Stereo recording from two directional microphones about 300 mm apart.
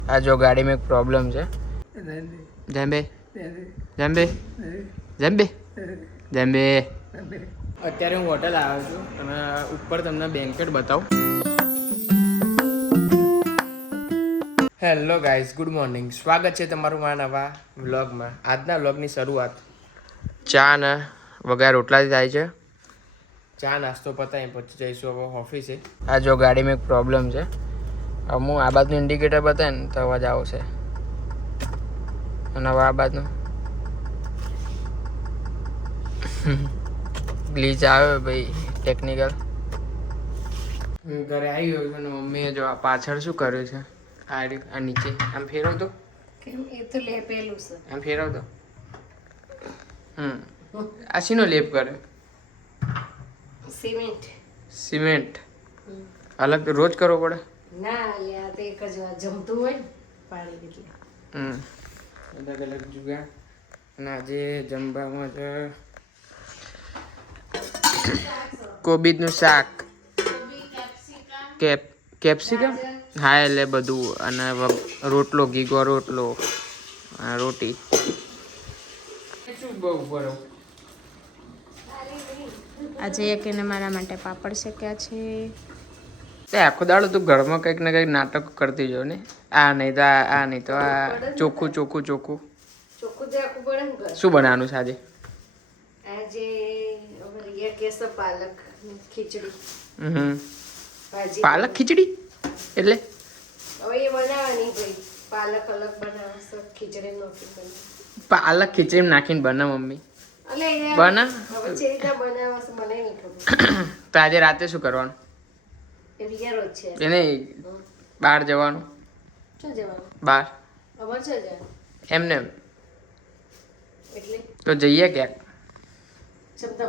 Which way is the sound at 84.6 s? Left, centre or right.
Centre.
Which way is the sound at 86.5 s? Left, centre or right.
Centre.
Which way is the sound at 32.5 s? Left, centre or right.
Centre.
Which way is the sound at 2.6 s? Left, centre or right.
Centre.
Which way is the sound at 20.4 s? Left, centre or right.
Centre.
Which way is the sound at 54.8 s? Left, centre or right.
Centre.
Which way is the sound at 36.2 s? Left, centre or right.
Centre.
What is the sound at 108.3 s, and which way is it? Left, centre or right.
Speech, centre.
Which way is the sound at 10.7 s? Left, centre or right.
Left.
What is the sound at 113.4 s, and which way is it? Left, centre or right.
Speech, centre.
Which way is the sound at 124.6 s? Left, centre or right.
Centre.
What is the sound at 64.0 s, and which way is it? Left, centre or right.
Speech, centre.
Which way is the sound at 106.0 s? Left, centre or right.
Centre.